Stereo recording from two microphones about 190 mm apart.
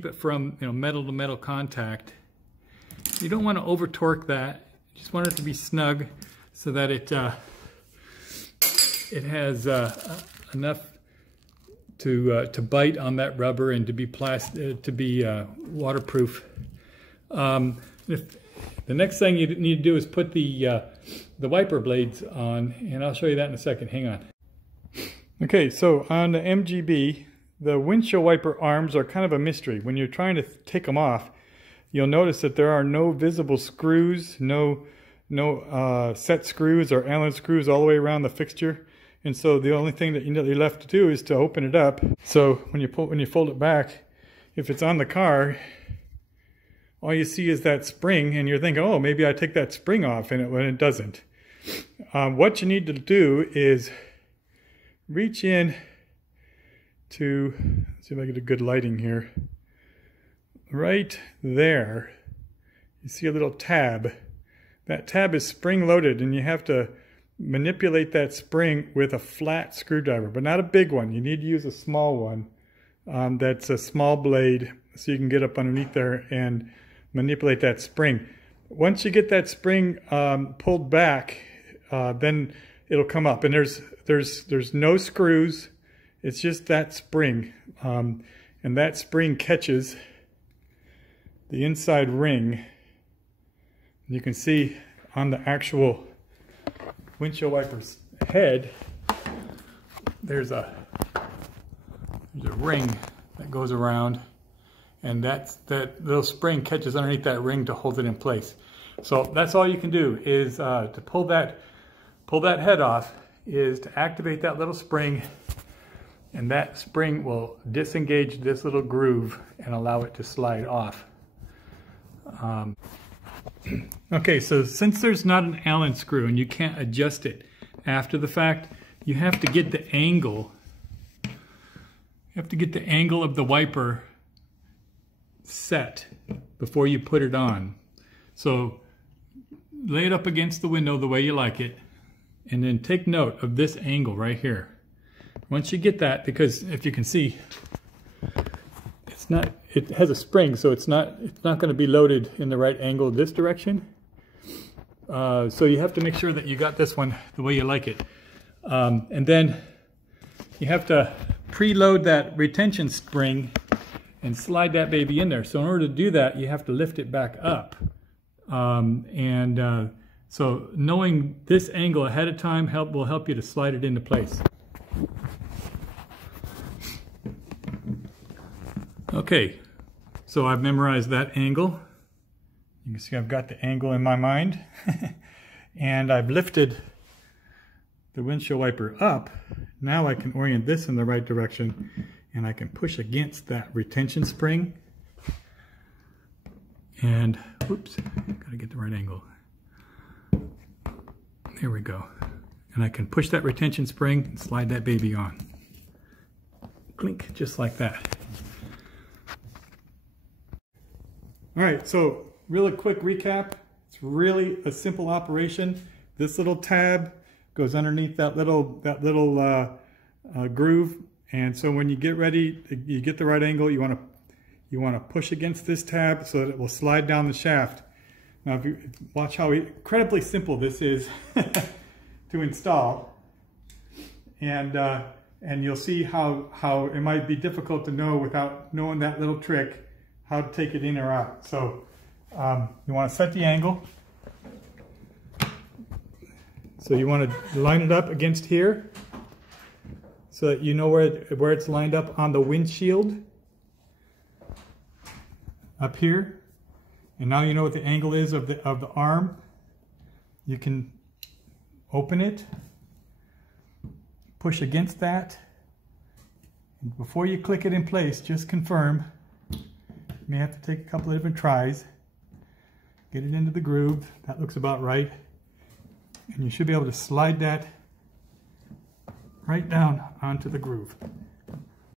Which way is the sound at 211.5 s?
50° right (ahead or behind).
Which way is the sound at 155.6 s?
25° right (ahead or behind).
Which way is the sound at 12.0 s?
Centre (ahead or behind).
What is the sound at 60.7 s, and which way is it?
Speech, centre (ahead or behind).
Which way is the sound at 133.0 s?
Centre (ahead or behind).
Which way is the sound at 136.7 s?
5° right (ahead or behind).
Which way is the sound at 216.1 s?
45° right (ahead or behind).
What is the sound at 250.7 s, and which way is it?
Speech, 20° right (ahead or behind).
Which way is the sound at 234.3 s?
15° right (ahead or behind).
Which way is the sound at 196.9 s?
Centre (ahead or behind).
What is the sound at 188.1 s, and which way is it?
Speech, 10° left (ahead or behind).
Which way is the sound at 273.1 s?
15° right (ahead or behind).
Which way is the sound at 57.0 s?
Centre (ahead or behind).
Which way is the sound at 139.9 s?
10° left (ahead or behind).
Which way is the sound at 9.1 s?
5° left (ahead or behind).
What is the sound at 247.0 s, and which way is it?
Speech, 15° right (ahead or behind).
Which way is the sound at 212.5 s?
25° right (ahead or behind).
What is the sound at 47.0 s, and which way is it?
Speech, centre (ahead or behind).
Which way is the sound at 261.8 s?
20° right (ahead or behind).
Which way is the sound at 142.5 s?
Centre (ahead or behind).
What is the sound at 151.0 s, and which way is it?
Speech, 25° right (ahead or behind).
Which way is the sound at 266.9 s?
10° right (ahead or behind).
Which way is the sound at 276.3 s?
15° right (ahead or behind).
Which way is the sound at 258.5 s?
25° right (ahead or behind).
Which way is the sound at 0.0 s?
5° left (ahead or behind).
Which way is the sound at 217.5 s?
25° right (ahead or behind).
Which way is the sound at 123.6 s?
5° right (ahead or behind).